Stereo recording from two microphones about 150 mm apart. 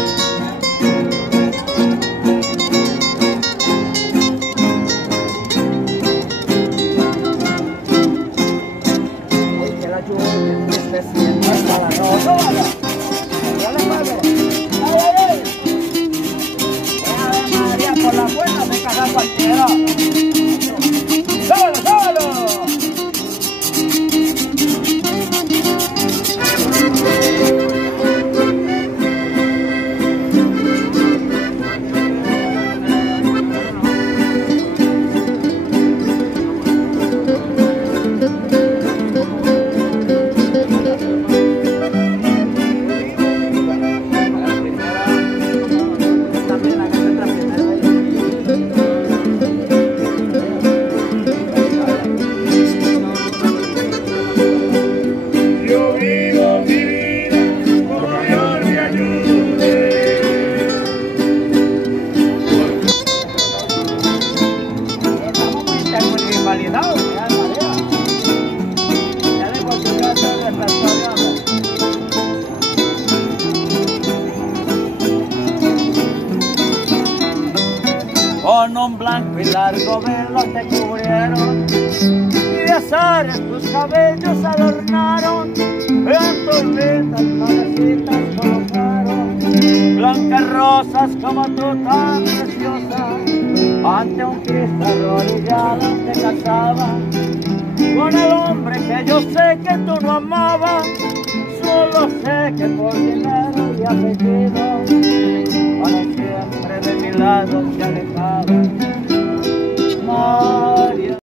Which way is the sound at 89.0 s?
20° left (ahead or behind).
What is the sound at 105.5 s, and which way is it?
Music, 15° left (ahead or behind).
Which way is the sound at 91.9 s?
20° left (ahead or behind).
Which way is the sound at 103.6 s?
15° left (ahead or behind).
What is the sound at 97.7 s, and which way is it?
Music, 20° left (ahead or behind).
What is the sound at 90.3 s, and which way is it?
Speech, 15° left (ahead or behind).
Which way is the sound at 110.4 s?
Centre (ahead or behind).